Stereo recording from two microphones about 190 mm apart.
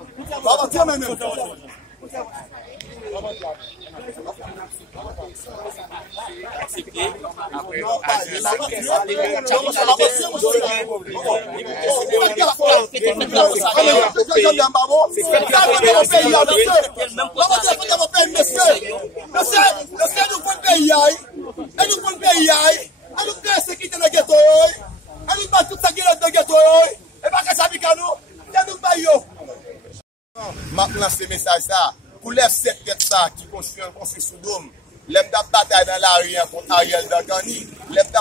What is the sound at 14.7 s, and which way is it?
Speech, 20° left (ahead or behind).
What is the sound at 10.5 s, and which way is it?
A man's voice, 40° left (ahead or behind).